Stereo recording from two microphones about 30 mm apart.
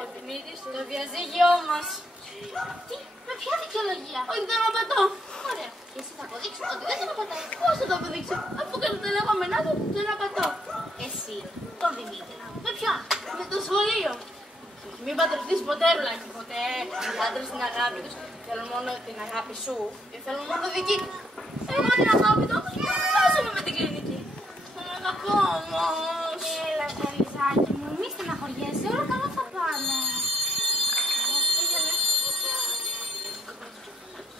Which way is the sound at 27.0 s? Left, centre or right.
Right.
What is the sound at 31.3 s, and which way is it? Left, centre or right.
Bicycle bell, centre.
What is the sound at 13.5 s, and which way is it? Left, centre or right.
A man's voice, centre.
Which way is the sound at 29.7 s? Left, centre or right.
Centre.